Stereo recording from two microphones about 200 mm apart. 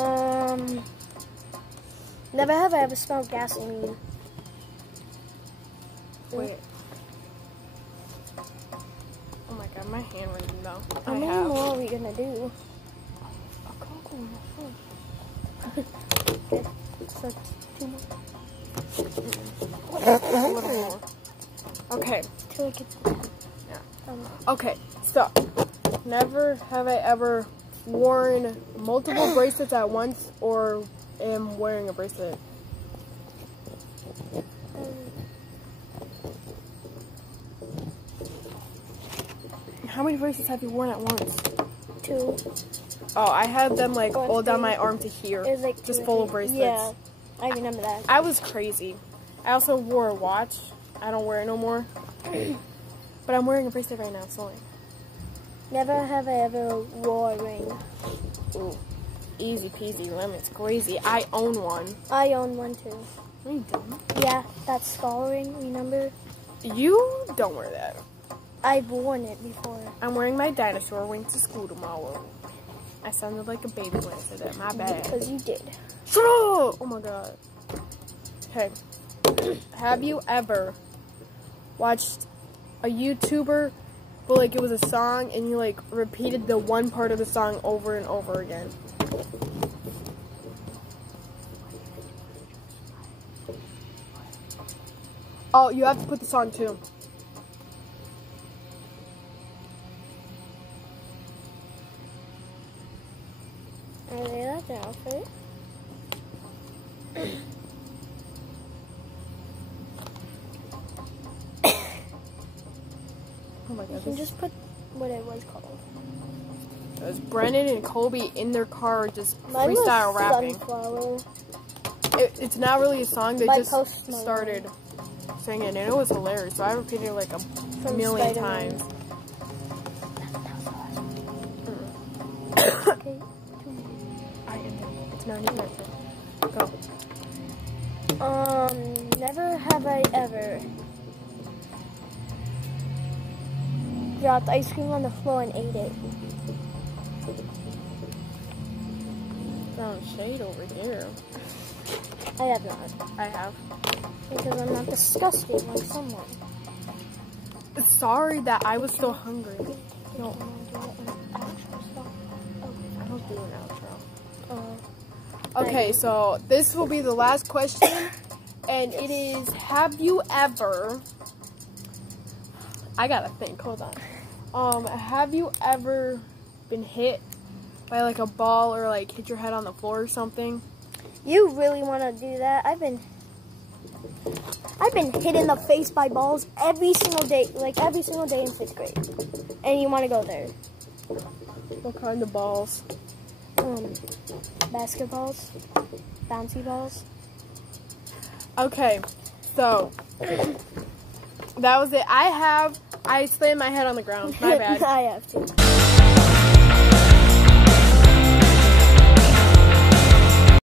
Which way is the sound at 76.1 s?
10° left (ahead or behind).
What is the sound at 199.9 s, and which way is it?
Speech, 5° right (ahead or behind).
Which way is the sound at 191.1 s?
25° left (ahead or behind).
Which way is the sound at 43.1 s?
10° left (ahead or behind).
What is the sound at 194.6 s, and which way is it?
A woman's voice, 5° right (ahead or behind).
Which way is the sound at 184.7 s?
10° right (ahead or behind).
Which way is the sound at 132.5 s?
10° left (ahead or behind).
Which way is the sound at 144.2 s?
10° right (ahead or behind).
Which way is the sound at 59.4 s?
25° left (ahead or behind).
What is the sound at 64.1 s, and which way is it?
Speech, 20° right (ahead or behind).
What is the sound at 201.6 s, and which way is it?
A woman's voice, 15° left (ahead or behind).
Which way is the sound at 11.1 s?
10° left (ahead or behind).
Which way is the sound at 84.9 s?
10° left (ahead or behind).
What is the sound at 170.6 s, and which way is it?
Speech, 10° left (ahead or behind).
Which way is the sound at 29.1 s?
15° right (ahead or behind).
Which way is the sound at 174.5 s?
20° left (ahead or behind).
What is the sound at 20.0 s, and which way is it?
A woman's voice, 15° right (ahead or behind).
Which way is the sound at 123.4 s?
15° right (ahead or behind).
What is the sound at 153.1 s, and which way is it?
Speech, 10° left (ahead or behind).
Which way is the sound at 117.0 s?
10° left (ahead or behind).